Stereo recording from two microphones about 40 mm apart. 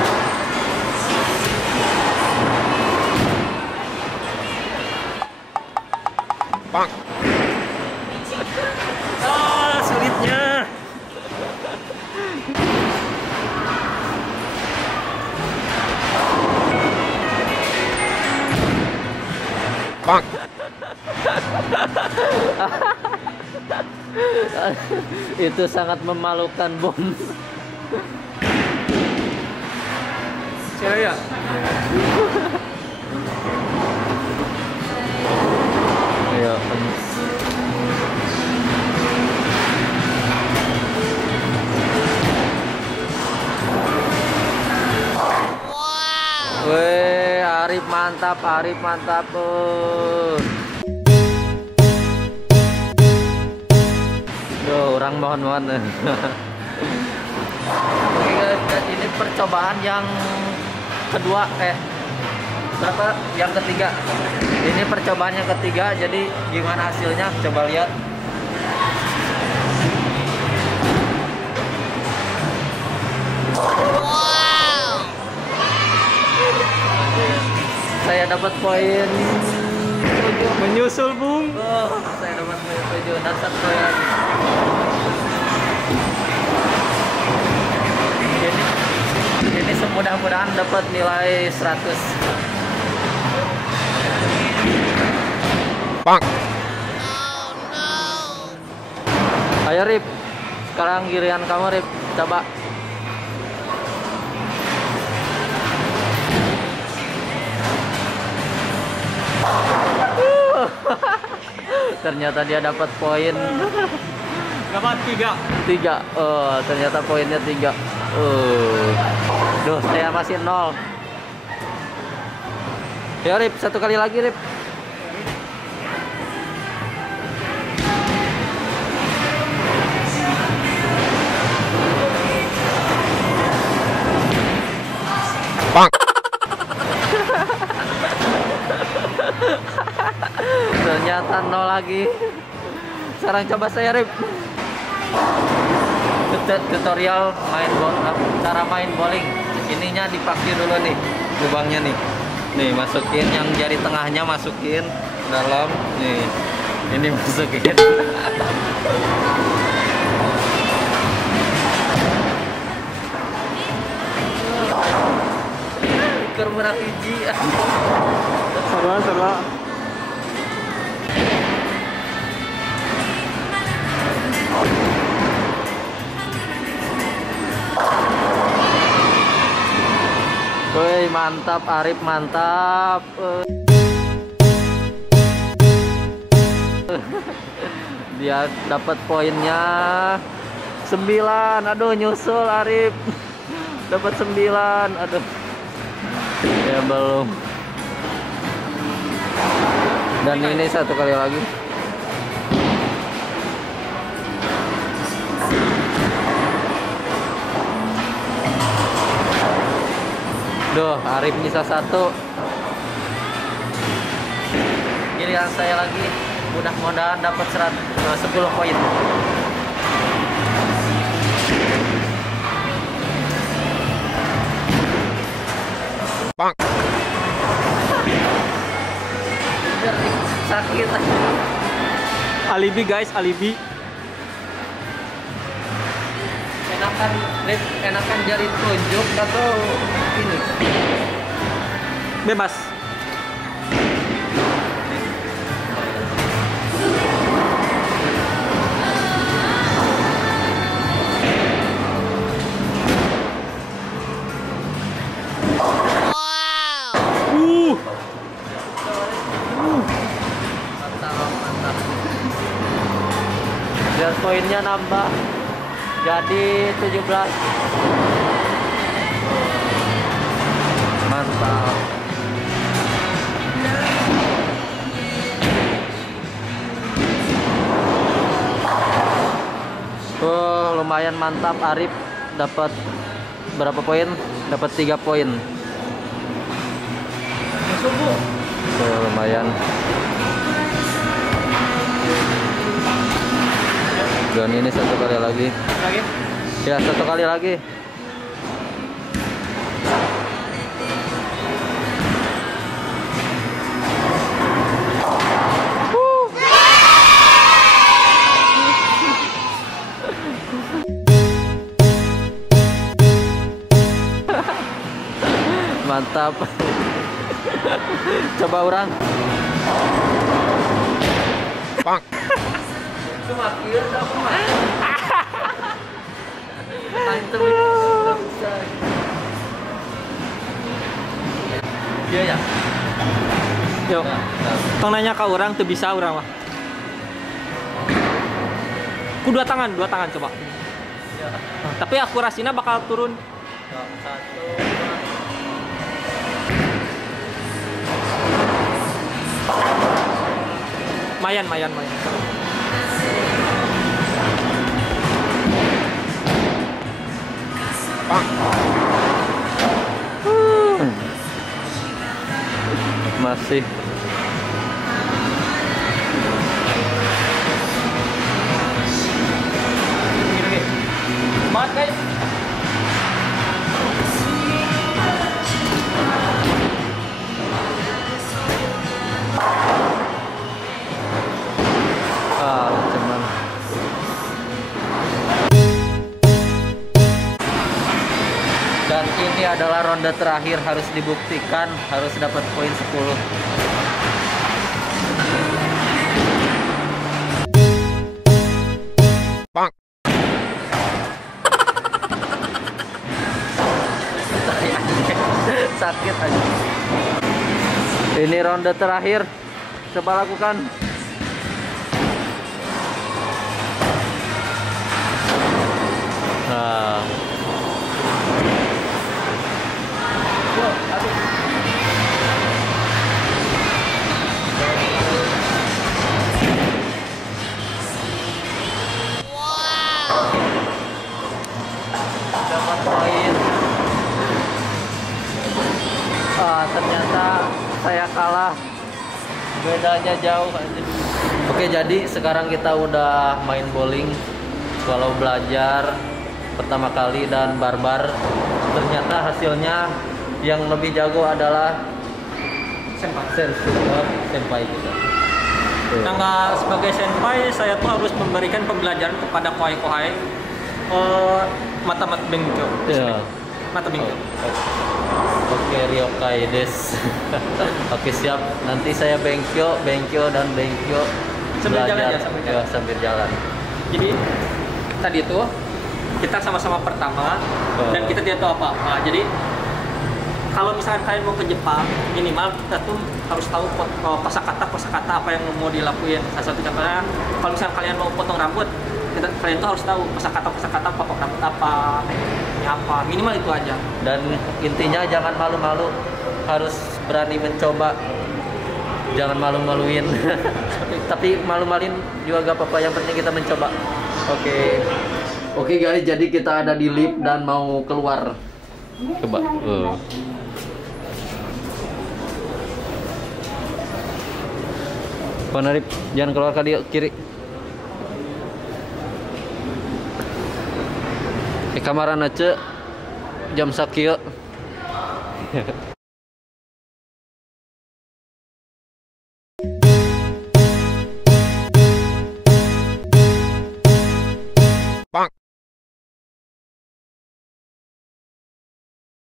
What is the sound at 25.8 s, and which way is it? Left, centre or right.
Speech, right.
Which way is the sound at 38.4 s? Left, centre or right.
Centre.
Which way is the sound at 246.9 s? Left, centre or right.
Centre.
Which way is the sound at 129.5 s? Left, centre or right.
Centre.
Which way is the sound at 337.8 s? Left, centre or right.
Centre.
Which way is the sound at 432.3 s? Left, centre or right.
Centre.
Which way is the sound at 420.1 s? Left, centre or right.
Centre.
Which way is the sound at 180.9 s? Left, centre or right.
Centre.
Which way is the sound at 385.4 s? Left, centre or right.
Centre.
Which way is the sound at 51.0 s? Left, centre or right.
Centre.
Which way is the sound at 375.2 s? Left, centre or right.
Centre.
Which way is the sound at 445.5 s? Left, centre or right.
Centre.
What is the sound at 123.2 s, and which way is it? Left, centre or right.
Speech, centre.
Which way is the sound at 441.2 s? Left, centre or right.
Centre.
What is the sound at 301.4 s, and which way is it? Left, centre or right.
Music, centre.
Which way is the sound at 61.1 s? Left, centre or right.
Centre.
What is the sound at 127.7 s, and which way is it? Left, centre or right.
Basketball bounce, centre.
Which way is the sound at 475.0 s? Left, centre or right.
Centre.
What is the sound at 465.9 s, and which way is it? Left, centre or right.
A man's voice, centre.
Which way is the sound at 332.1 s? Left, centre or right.
Centre.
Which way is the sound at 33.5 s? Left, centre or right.
Centre.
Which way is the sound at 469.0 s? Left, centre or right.
Centre.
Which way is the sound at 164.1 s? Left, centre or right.
Centre.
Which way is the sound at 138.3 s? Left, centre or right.
Centre.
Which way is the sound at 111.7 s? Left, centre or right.
Centre.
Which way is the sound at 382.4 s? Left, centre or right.
Centre.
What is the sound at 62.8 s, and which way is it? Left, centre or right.
Speech, centre.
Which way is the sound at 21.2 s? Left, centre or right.
Centre.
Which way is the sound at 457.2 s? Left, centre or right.
Centre.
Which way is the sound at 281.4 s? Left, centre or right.
Centre.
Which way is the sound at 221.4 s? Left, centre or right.
Centre.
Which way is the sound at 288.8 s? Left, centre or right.
Centre.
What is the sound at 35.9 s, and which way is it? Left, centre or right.
Sliding door, centre.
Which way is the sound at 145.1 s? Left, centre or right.
Centre.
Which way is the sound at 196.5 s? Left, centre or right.
Centre.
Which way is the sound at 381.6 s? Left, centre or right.
Centre.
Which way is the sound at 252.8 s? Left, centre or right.
Centre.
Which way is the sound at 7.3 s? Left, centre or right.
Centre.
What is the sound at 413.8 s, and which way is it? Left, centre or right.
Music, centre.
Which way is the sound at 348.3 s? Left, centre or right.
Centre.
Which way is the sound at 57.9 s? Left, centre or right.
Centre.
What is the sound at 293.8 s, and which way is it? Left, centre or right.
Speech, centre.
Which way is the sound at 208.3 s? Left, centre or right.
Centre.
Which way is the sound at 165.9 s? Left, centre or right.
Centre.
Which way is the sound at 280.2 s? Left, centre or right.
Centre.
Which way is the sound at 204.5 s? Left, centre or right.
Centre.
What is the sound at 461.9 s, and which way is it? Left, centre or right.
Speech, centre.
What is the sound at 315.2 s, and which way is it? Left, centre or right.
Basketball bounce, centre.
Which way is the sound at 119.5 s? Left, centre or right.
Centre.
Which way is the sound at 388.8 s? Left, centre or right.
Centre.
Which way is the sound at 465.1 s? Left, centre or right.
Centre.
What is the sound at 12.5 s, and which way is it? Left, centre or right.
Slam, centre.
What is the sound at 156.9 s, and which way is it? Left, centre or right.
Music, centre.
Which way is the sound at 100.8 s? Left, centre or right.
Centre.